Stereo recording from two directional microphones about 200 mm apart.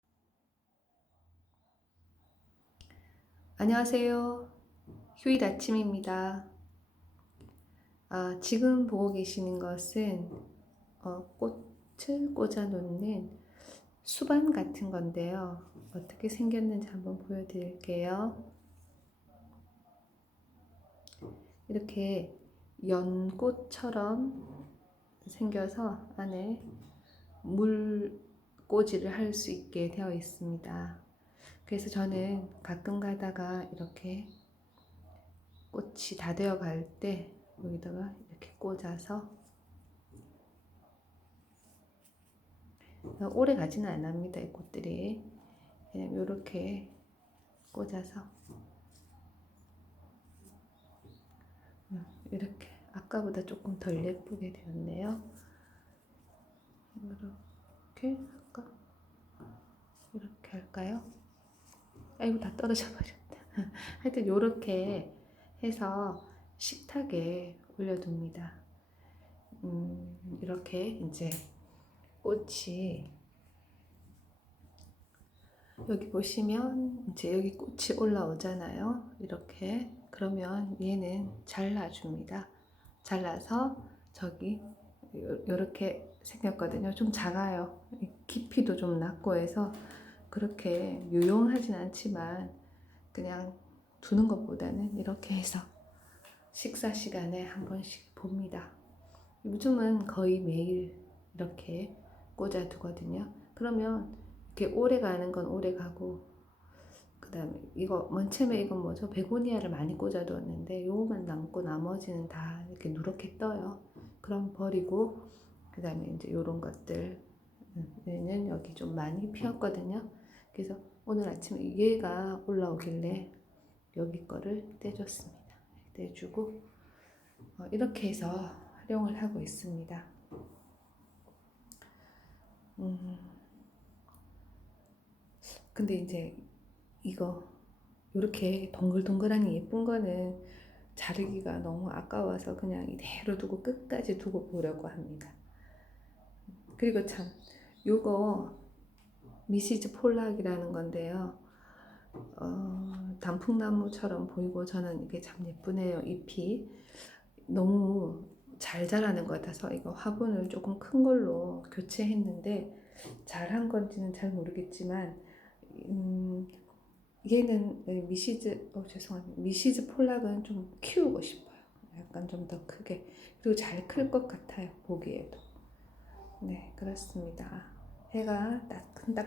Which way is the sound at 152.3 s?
5° left (ahead or behind).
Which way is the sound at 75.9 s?
5° left (ahead or behind).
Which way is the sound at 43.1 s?
5° left (ahead or behind).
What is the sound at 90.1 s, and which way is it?
Speech, 10° left (ahead or behind).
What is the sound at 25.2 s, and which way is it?
A woman's voice, 5° left (ahead or behind).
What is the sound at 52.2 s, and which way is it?
Speech, 5° left (ahead or behind).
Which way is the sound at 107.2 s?
10° left (ahead or behind).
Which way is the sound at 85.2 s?
10° left (ahead or behind).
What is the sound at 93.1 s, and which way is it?
Speech, 20° left (ahead or behind).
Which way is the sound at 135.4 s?
10° left (ahead or behind).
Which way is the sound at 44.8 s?
5° left (ahead or behind).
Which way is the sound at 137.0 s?
5° left (ahead or behind).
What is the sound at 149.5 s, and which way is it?
Speech, 5° left (ahead or behind).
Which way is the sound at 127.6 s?
Centre (ahead or behind).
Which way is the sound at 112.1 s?
10° left (ahead or behind).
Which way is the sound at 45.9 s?
5° left (ahead or behind).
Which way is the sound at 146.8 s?
10° left (ahead or behind).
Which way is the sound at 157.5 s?
10° left (ahead or behind).